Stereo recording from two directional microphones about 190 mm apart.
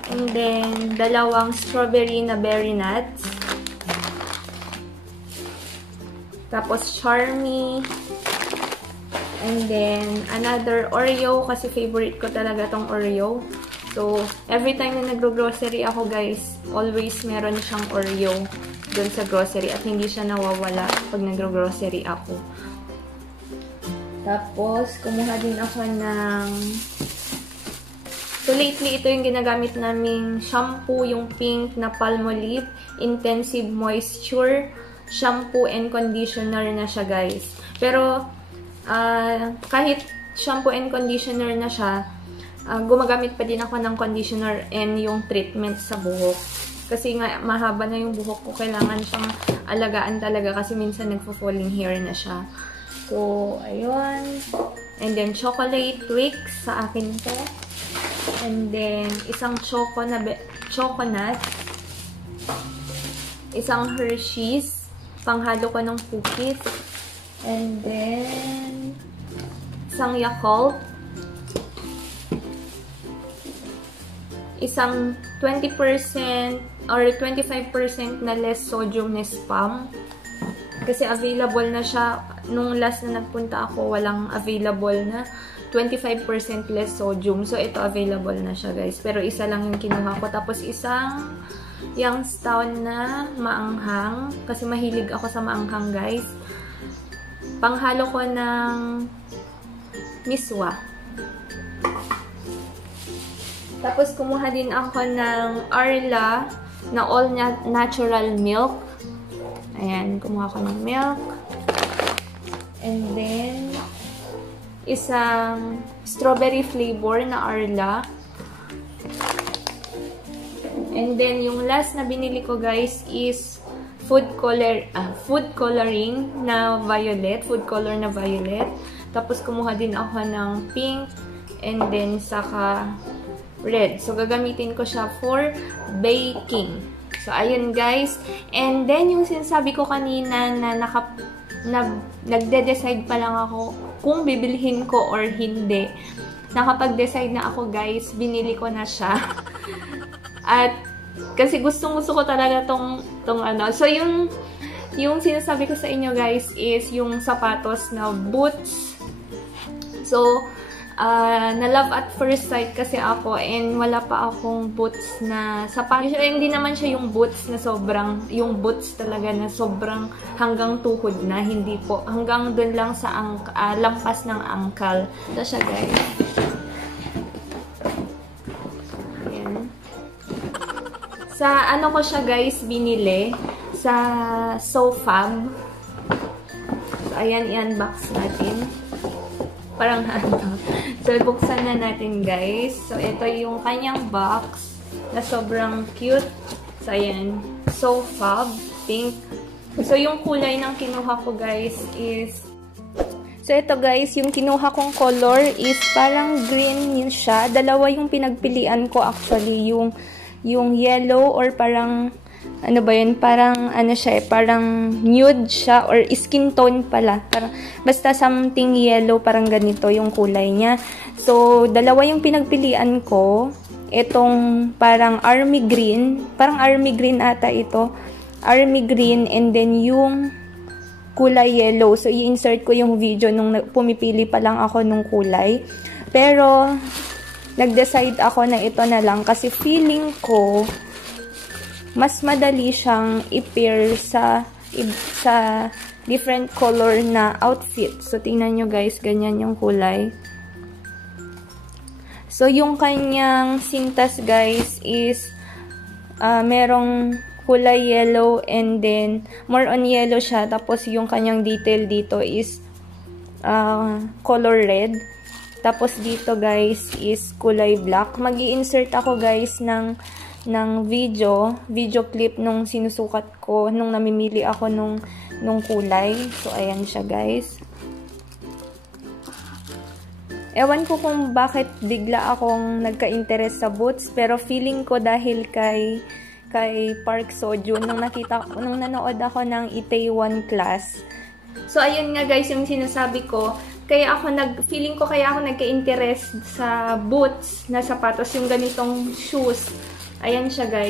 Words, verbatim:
And then, dalawang strawberry na berry nuts. Tapos, Charmy. And then, another Oreo. Kasi favorite ko talaga tong Oreo. So, every time na nag-grocery ako, guys, always meron siyang Oreo dun sa grocery. At hindi siya nawawala pag nag-grocery ako. Tapos, kumuha din ako ng... So, lately, ito yung ginagamit naming shampoo, yung pink na Palmolive Intensive Moisture Shampoo and Conditioner na siya, guys. Pero, uh, kahit shampoo and conditioner na siya, uh, gumagamit pa din ako ng conditioner and yung treatment sa buhok. Kasi nga, mahaba na yung buhok ko. Kailangan siyang alagaan talaga kasi minsan nagpo-falling hair na siya. So, ayun. And then, chocolate Twix sa akin to. And then, isang choco na choco nut. Isang Hershey's. Panghalo ko ng cookies. And then, isang Yakult. Isang twenty percent or twenty-five percent na less sodium na spam. Kasi available na siya. Nung last na nagpunta ako, walang available na twenty-five percent less sodium. So, ito available na siya, guys. Pero isa lang yung kinuha ko. Tapos, isang Youngstown na maanghang. Kasi mahilig ako sa maanghang, guys. Panghalo ko ng miswa. Tapos, kumuha din ako ng Arla na all natural milk. Ayan, kumuha ko ng milk. And then, isang strawberry flavor na Arla. And then, yung last na binili ko, guys, is food color, ah, food coloring na violet. Food color na violet. Tapos, kumuha din ako ng pink. And then, saka red. So, gagamitin ko siya for baking. So, ayun, guys. And then, yung sinasabi ko kanina na naka, na, nagde-decide pa lang ako kung bibilhin ko or hindi. Nakapag-decide na ako, guys. Binili ko na siya. At, kasi gustong-gusto ko talaga tong, tong ano. So, yung, yung sinasabi ko sa inyo, guys, is yung sapatos na boots. So, Uh, na love at first sight kasi ako and wala pa akong boots na sapatos. Hindi naman siya yung boots na sobrang, yung boots talaga na sobrang hanggang tuhod na. Hindi po. Hanggang dun lang sa ang, uh, lampas ng ankle. Ito siya guys. Ayan. Sa ano ko siya guys binili? Sa Sofab. So ayan, i-unbox natin. Parang ano. So, buksan na natin, guys. So, ito yung kanyang box na sobrang cute. So, ayan. Sofab. Pink. So, yung kulay ng kinuha ko, guys, is... So, ito, guys, yung kinuha kong color is parang green yun siya. Dalawa yung pinagpilian ko, actually. Yung, yung yellow or parang... Ano ba yun? Parang, ano siya eh, parang nude siya or skin tone pala. Parang, basta something yellow, parang ganito yung kulay niya. So, dalawa yung pinagpilian ko. Itong parang army green. Parang army green ata ito. Army green and then yung kulay yellow. So, i-insert ko yung video nung pumipili pa lang ako nung kulay. Pero, nag-decide ako na ito na lang kasi feeling ko mas madali siyang i-pair sa, sa different color na outfit. So, tingnan nyo guys, ganyan yung kulay. So, yung kanyang sintas guys is uh, merong kulay yellow and then more on yellow siya. Tapos, yung kanyang detail dito is uh, color red. Tapos, dito guys is kulay black. Mag-i-insert ako guys ng ng video, video clip nung sinusukat ko, nung namimili ako nung, nung kulay. So, ayan siya, guys. Ewan ko kung bakit bigla akong nagka-interest sa boots, pero feeling ko dahil kay, kay Park Seo-joon, nung nakita, nung nanood ako ng Itaewon Class. So, ayun nga, guys, yung sinasabi ko, kaya ako nag, feeling ko kaya ako nagka-interest sa boots na sapatos, yung ganitong shoes. Ayan siya guys.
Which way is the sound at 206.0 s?
15° left (ahead or behind).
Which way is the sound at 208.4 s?
15° left (ahead or behind).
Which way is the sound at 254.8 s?
5° left (ahead or behind).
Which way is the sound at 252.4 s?
15° left (ahead or behind).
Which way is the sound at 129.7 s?
5° right (ahead or behind).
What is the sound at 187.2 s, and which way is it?
Speech, 10° right (ahead or behind).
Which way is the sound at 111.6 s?
5° right (ahead or behind).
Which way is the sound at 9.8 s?
5° right (ahead or behind).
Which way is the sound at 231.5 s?
15° left (ahead or behind).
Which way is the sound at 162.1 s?
5° right (ahead or behind).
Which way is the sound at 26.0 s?
5° right (ahead or behind).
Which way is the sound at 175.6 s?
40° left (ahead or behind).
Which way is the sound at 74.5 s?
5° right (ahead or behind).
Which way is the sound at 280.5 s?
10° left (ahead or behind).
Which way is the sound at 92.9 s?
5° right (ahead or behind).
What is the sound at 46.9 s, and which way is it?
Speech, 5° right (ahead or behind).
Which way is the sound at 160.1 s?
5° right (ahead or behind).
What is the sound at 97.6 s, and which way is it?
A woman's voice, 10° right (ahead or behind).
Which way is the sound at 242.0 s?
10° left (ahead or behind).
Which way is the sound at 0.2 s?
10° right (ahead or behind).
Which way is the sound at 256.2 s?
15° left (ahead or behind).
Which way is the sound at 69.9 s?
5° right (ahead or behind).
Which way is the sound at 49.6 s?
5° right (ahead or behind).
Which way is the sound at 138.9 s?
Centre (ahead or behind).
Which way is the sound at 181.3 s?
10° right (ahead or behind).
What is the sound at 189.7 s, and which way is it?
Speech, 5° right (ahead or behind).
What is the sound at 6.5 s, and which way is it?
Speech, 10° right (ahead or behind).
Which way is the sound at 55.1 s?
5° right (ahead or behind).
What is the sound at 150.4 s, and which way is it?
A woman's voice, 5° right (ahead or behind).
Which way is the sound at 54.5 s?
30° right (ahead or behind).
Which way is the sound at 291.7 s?
5° right (ahead or behind).